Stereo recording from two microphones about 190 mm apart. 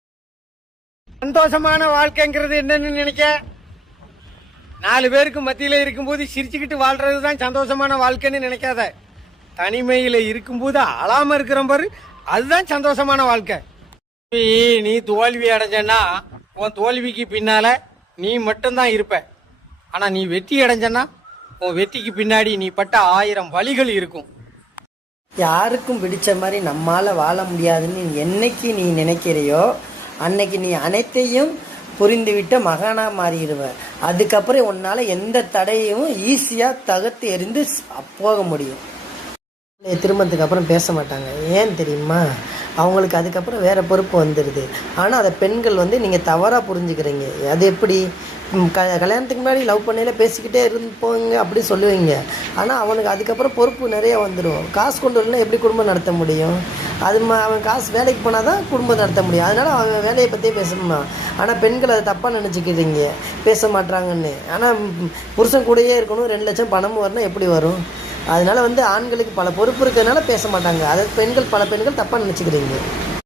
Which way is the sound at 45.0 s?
20° left (ahead or behind).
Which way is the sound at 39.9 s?
20° left (ahead or behind).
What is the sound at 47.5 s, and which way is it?
Speech, 20° left (ahead or behind).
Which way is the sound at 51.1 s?
20° left (ahead or behind).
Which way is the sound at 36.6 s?
10° left (ahead or behind).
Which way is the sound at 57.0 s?
15° left (ahead or behind).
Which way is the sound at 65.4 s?
15° left (ahead or behind).